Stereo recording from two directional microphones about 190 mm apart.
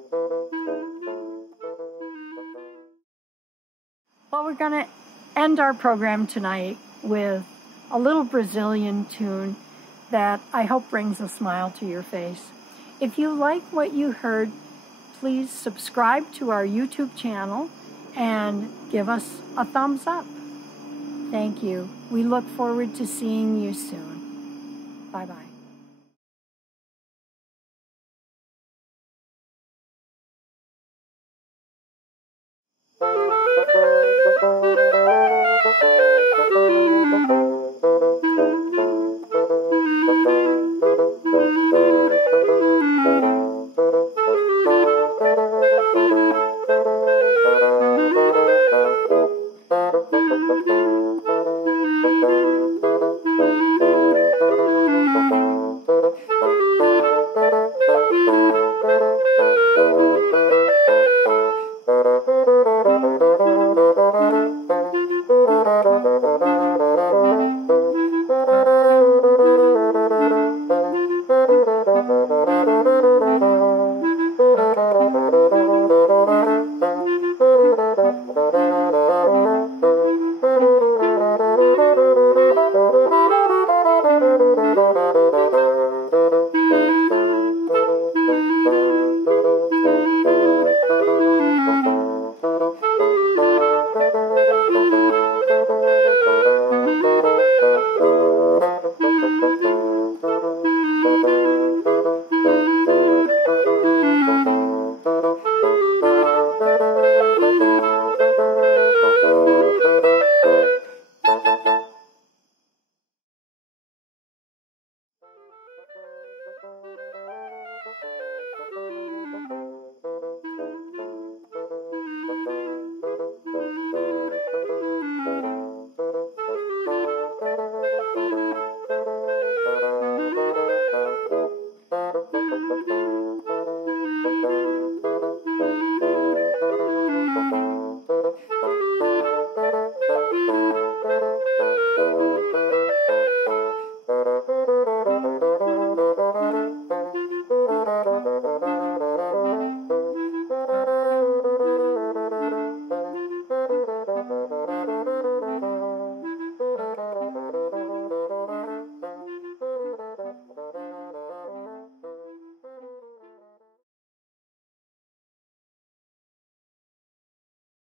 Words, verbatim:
Well, we're going to end our program tonight with a little Brazilian tune that I hope brings a smile to your face. If you like what you heard, please subscribe to our YouTube channel and give us a thumbs up. Thank you. We look forward to seeing you soon. Bye-bye.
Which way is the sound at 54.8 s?
25° right (ahead or behind).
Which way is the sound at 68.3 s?
10° left (ahead or behind).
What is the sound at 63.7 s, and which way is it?
Saxophone, 20° left (ahead or behind).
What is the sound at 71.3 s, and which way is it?
Music, 15° left (ahead or behind).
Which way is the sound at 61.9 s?
15° left (ahead or behind).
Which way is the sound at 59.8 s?
20° left (ahead or behind).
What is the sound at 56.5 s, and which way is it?
Music, 25° right (ahead or behind).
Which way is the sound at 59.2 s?
25° right (ahead or behind).